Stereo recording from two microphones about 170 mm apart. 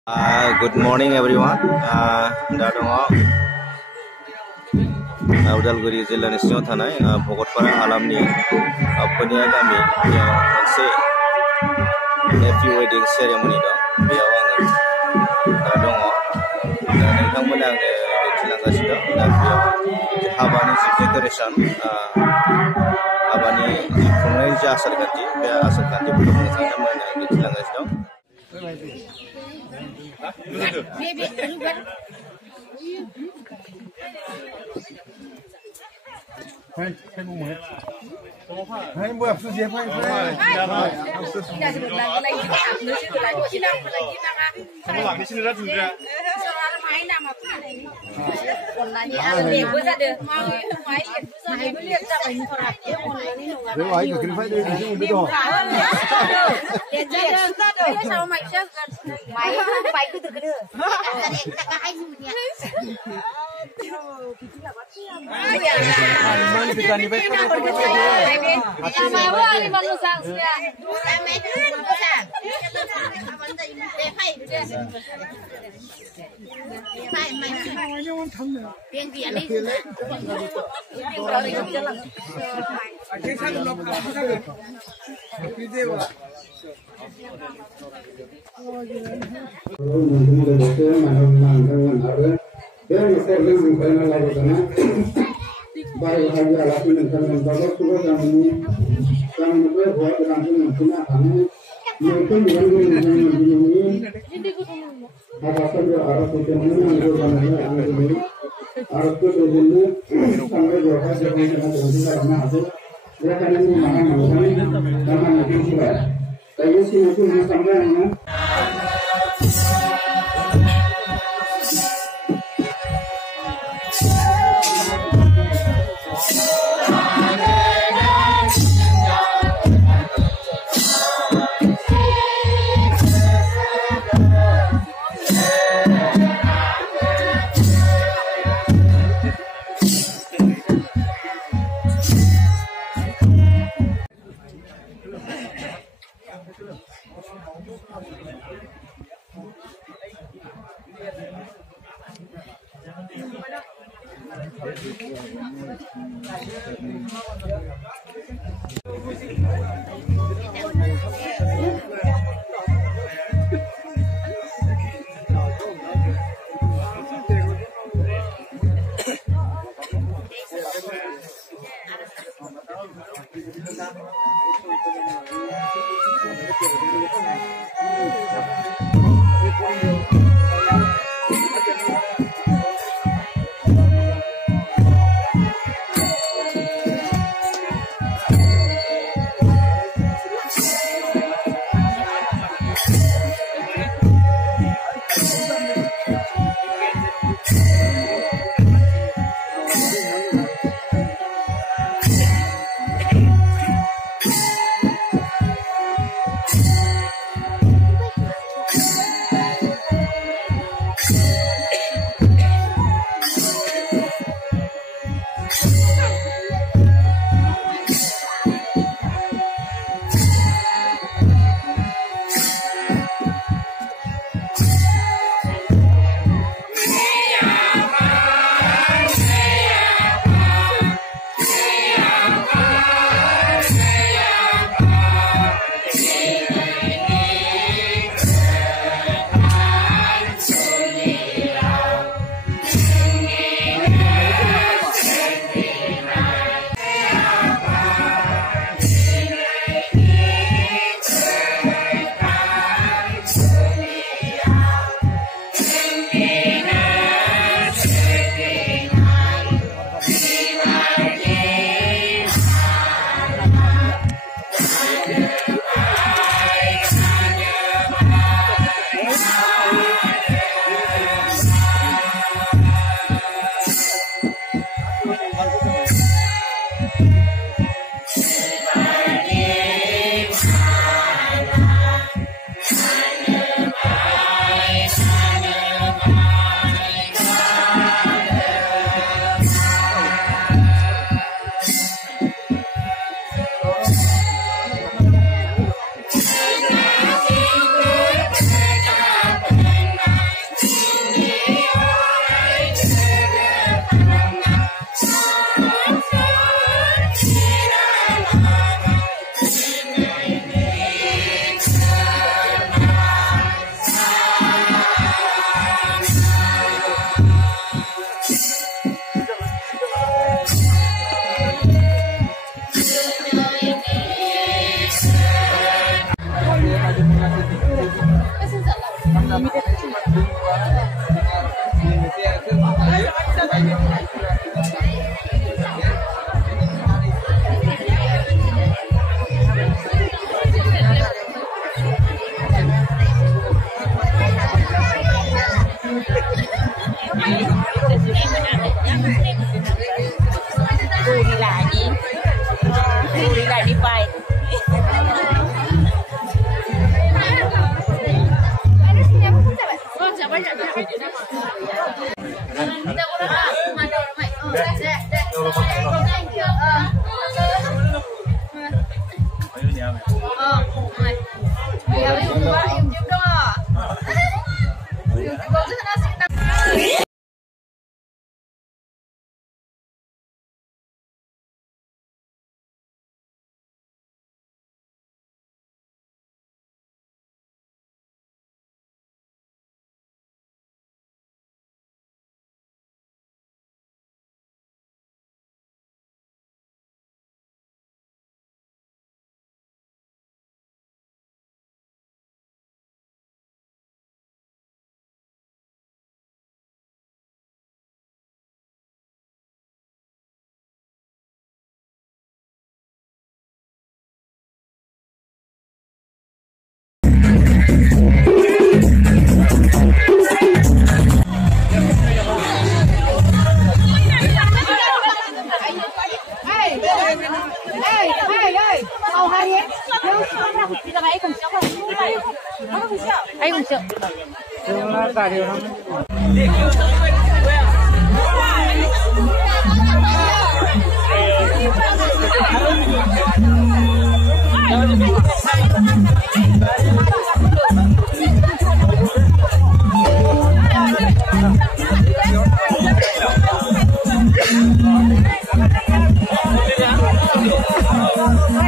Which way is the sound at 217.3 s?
70° left (ahead or behind).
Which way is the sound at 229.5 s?
50° left (ahead or behind).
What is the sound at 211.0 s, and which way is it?
Music, 75° left (ahead or behind).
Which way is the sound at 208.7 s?
65° left (ahead or behind).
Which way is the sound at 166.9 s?
65° left (ahead or behind).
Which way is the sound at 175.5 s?
65° left (ahead or behind).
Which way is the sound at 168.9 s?
50° left (ahead or behind).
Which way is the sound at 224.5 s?
65° left (ahead or behind).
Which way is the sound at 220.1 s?
65° left (ahead or behind).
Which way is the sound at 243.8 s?
55° left (ahead or behind).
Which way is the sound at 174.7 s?
90° left.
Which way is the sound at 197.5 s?
60° left (ahead or behind).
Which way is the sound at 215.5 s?
60° left (ahead or behind).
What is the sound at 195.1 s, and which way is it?
Music, 65° left (ahead or behind).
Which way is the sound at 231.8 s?
55° left (ahead or behind).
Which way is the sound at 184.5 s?
65° left (ahead or behind).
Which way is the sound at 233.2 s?
60° left (ahead or behind).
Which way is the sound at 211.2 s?
60° left (ahead or behind).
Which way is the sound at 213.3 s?
65° left (ahead or behind).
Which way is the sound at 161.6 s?
65° left (ahead or behind).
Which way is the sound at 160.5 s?
55° left (ahead or behind).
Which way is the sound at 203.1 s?
50° left (ahead or behind).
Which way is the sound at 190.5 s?
65° left (ahead or behind).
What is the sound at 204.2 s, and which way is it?
Music, 60° left (ahead or behind).